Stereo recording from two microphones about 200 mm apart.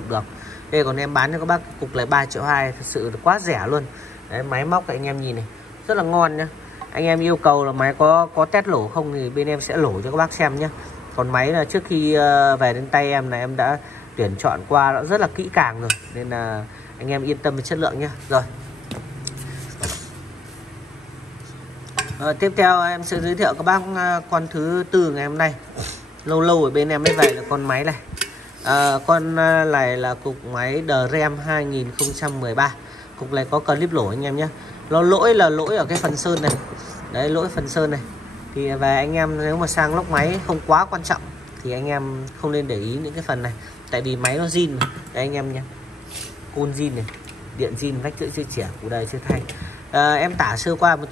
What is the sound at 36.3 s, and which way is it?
Speech, centre (ahead or behind).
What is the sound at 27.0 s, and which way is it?
Speech, centre (ahead or behind).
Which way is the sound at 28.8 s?
20° right (ahead or behind).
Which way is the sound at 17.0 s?
10° right (ahead or behind).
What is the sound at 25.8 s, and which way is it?
Speech, 30° right (ahead or behind).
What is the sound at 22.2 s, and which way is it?
Speech, 15° right (ahead or behind).